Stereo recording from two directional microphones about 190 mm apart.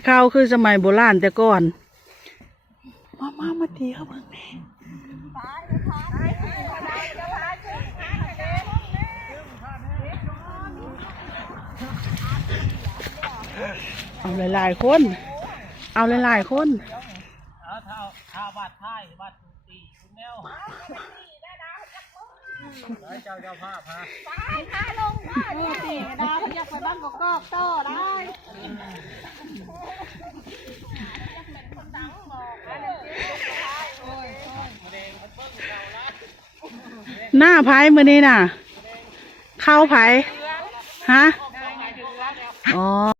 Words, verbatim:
ข้าวคือสมัยโบราณแต่ก่อนมามามาตีเขาเบิ่งแม่เอาหลายๆคนเอาหลายๆคนเอาเท้าเท้าบาดท้ายบาดตีคุณแนวเจ้าเจ้าผ้าผ้าท้ายท้ายลงได้ตีได้อยากไปบ้านกอกๆต่อได้หน้าไผ่มือนี้น่ะเข้าไผ่ฮะอ๋อ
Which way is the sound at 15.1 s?
Centre (ahead or behind).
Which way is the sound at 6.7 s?
10° left (ahead or behind).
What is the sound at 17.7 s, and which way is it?
Speech, 10° left (ahead or behind).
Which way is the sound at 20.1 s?
5° left (ahead or behind).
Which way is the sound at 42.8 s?
5° left (ahead or behind).